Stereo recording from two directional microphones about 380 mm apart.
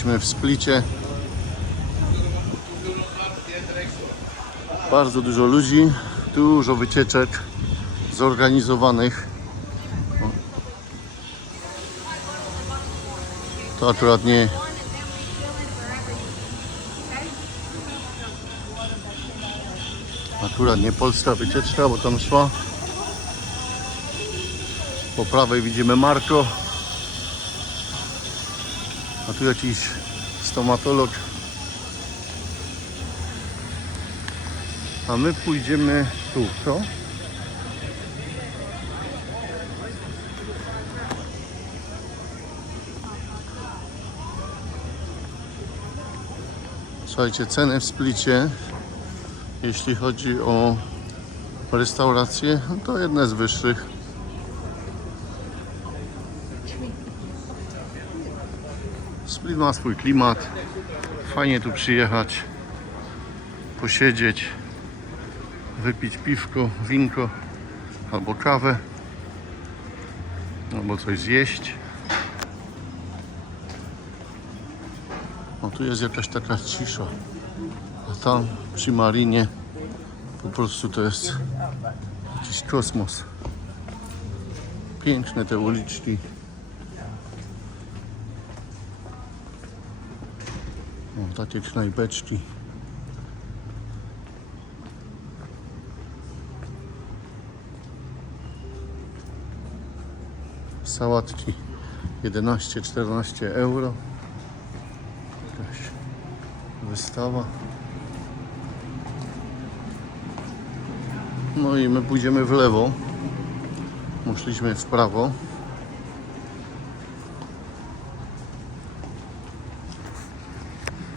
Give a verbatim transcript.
Jesteśmy w Splicie. Bardzo dużo ludzi, dużo wycieczek zorganizowanych. To akurat nie akurat nie polska wycieczka, bo tam szła. Po prawej widzimy Marko, a tu jakiś stomatolog. A my pójdziemy tu, co? Słuchajcie, ceny w Splicie, jeśli chodzi o restauracje, to jedne z wyższych. Split ma swój klimat, fajnie tu przyjechać, posiedzieć, wypić piwko, winko albo kawę, albo coś zjeść. O, tu jest jakaś taka cisza, a tam przy marinie po prostu to jest jakiś kosmos. Piękne te uliczki. O, takie knajpeczki. Sałatki jedenaście czternaście euro. Jakaś wystawa. No i my pójdziemy w lewo. Szliśmy w prawo.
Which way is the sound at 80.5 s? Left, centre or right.
Centre.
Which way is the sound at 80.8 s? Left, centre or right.
Centre.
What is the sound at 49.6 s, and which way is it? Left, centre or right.
Speech, centre.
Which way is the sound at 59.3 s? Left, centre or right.
Centre.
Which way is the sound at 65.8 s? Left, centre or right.
Centre.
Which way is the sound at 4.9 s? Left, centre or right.
Centre.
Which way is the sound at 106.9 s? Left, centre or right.
Centre.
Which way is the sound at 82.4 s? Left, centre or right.
Centre.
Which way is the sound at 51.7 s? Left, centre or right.
Centre.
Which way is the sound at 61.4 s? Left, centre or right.
Centre.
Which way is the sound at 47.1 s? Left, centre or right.
Centre.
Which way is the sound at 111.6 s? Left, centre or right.
Centre.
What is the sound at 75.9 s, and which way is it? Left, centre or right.
Speech, centre.